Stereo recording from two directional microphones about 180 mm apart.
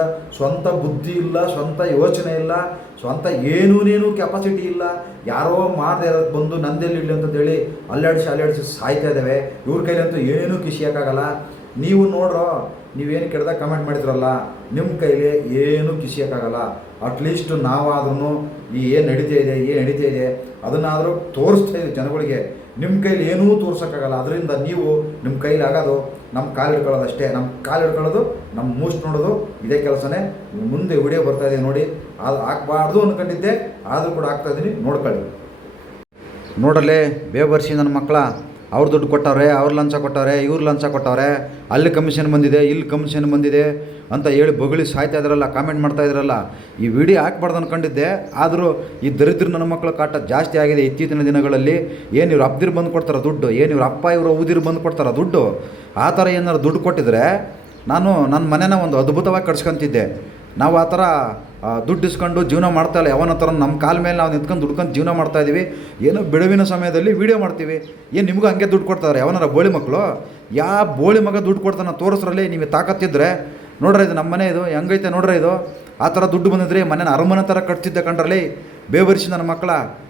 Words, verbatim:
ಸ್ವಂತ ಬುದ್ಧಿ ಇಲ್ಲ, ಸ್ವಂತ ಯೋಚನೆ ಇಲ್ಲ, ಸ್ವಂತ ಏನೂ ನೇನು ಕೆಪಾಸಿಟಿ ಇಲ್ಲ. ಯಾರೋ ಮಾಡದೆ ಇರೋದಕ್ಕೆ ಬಂದು ನಂದೆಲ್ಲಿ ಇರಲಿ ಅಂತಂದೇಳಿ ಅಲ್ಲಾಡಿಸಿ ಅಲ್ಲಾಡಿಸಿ ಸಾಯ್ತಾ ಇದ್ದಾವೆ. ಇವ್ರ ಕೈಲಂತೂ ಏನೂ ಕಿಸಿಯೋಕ್ಕಾಗಲ್ಲ. ನೀವು ನೋಡ್ರೋ, ನೀವೇನು ಕೆಡ್ದಾಗ ಕಮೆಂಟ್ ಮಾಡಿದ್ರಲ್ಲ, ನಿಮ್ಮ ಕೈಲಿ ಏನೂ ಕಿಸಿಯೋಕ್ಕಾಗಲ್ಲ. ಅಟ್ಲೀಸ್ಟ್ ನಾವಾದ್ರೂ ಈ ಏನು ನಡೀತಾ ಇದೆ ಏನು ನಡೀತಾ ಇದೆ ಅದನ್ನಾದರೂ ತೋರಿಸ್ತಾ ಇದ್ದೀವಿ ಜನಗಳಿಗೆ. ನಿಮ್ಮ ಕೈಲಿ ಏನೂ ತೋರ್ಸೋಕ್ಕಾಗಲ್ಲ. ಅದರಿಂದ ನೀವು ನಿಮ್ಮ ಕೈಲಿ ಆಗೋದು ನಮ್ಮ ಕಾಲು ಹಿಡ್ಕೊಳ್ಳೋದಷ್ಟೇ. ನಮ್ಮ ಕಾಲು ಹಿಡ್ಕೊಳ್ಳೋದು, ನಮ್ಮ ಮೂಸ್ಟ್ ನೋಡೋದು, ಇದೇ ಕೆಲಸನೇ. ಮುಂದೆ ವಿಡಿಯೋ ಬರ್ತಾಯಿದೆ ನೋಡಿ. ಅದು ಹಾಕ್ಬಾರ್ದು ಅಂದ್ಕೊಂಡಿದ್ದೆ, ಆದರೂ ಕೂಡ ಹಾಕ್ತಾಯಿದ್ದೀನಿ, ನೋಡ್ಕೊಳ್ಳಿ. ನೋಡಲೇ ಬೇಬರ್ಸಿ ನನ್ನ ಮಕ್ಕಳ, ಅವ್ರು ದುಡ್ಡು ಕೊಟ್ಟವ್ರೆ, ಅವ್ರು ಲಂಚ ಕೊಟ್ಟವ್ರೆ, ಇವ್ರು ಲಂಚ ಕೊಟ್ಟವ್ರೆ, ಅಲ್ಲಿ ಕಮಿಷನ್ ಬಂದಿದೆ, ಇಲ್ಲಿ ಕಮಿಷನ್ ಬಂದಿದೆ ಅಂತ ಹೇಳಿ ಬೊಗಳಿ ಸಾಯ್ತಾ ಇದ್ರಲ್ಲ, ಕಾಮೆಂಟ್ ಮಾಡ್ತಾ ಇದ್ರಲ್ಲ. ಈ ವಿಡಿಯೋ ಹಾಕ್ಬಾರ್ದು ಅಂದ್ಕೊಂಡಿದ್ದೆ, ಆದರೂ ಈ ದರಿದ್ರ ನನ್ನ ಮಕ್ಕಳ ಕಾಟ ಜಾಸ್ತಿ ಆಗಿದೆ ಇತ್ತೀಚಿನ ದಿನಗಳಲ್ಲಿ. ಏನು ಇವ್ರು ಅಪ್ದಿರು ಬಂದು ಕೊಡ್ತಾರೆ ದುಡ್ಡು, ಏನು ಇವ್ರ ಅಪ್ಪ ಇವರು ಊದಿರು ಬಂದು ಕೊಡ್ತಾರೆ ದುಡ್ಡು. ಆ ಥರ ಏನಾರು ದುಡ್ಡು ಕೊಟ್ಟಿದ್ರೆ ನಾನು ನನ್ನ ಮನೇನ ಒಂದು ಅದ್ಭುತವಾಗಿ ಕಟ್ಸ್ಕೊತಿದ್ದೆ. ನಾವು ಆ ಥರ ದುಡ್ಡು ಇಸ್ಕೊಂಡು ಜೀವನ ಮಾಡ್ತಾಯಿಲ್ಲ. ಯಾವನ ಥರ ನಮ್ಮ ಕಾಲ ಮೇಲೆ ನಾವು ನಿಂತ್ಕೊಂಡು ದುಡ್ಕೊಂಡು ಜೀವನ ಮಾಡ್ತಾಯಿದ್ದೀವಿ. ಏನೋ ಬಿಡುವಿನ ಸಮಯದಲ್ಲಿ ವೀಡಿಯೋ ಮಾಡ್ತೀವಿ. ಏನು ನಿಮಗೂ ಹಂಗೆ ದುಡ್ಡು ಕೊಡ್ತಾರೆ ಯಾವನಾರ ಬೋಳಿ ಮಕ್ಕಳು? ಯಾವ ಬೋಳಿ ಮಗ ದುಡ್ಡು ಕೊಡ್ತಾನೆ ತೋರಿಸ್ರಲ್ಲಿ ನೀವು ತಾಕತ್ತಿದ್ರೆ. ನೋಡ್ರಿ ಇದು ನಮ್ಮ ಮನೆ, ಇದು ಹೆಂಗೈತೆ ನೋಡ್ರಿ. ಇದು ಆ ಥರ ದುಡ್ಡು ಬಂದಿದ್ರೆ ಮನೇನ ಅರಮನೆ ಥರ ಕಟ್ತಿದ್ದೆ ಕಂಡ್ರಲ್ಲಿ. ಬೇವರಿಸಿ ನನ್ನ ಮಕ್ಕಳ.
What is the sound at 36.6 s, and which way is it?
A man's voice, 5° right (ahead or behind).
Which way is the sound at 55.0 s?
5° left (ahead or behind).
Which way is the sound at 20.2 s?
10° left (ahead or behind).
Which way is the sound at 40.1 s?
5° right (ahead or behind).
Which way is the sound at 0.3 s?
10° left (ahead or behind).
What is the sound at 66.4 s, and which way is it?
A man's voice, 5° right (ahead or behind).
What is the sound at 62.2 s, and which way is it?
A man's voice, centre (ahead or behind).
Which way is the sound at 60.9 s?
5° right (ahead or behind).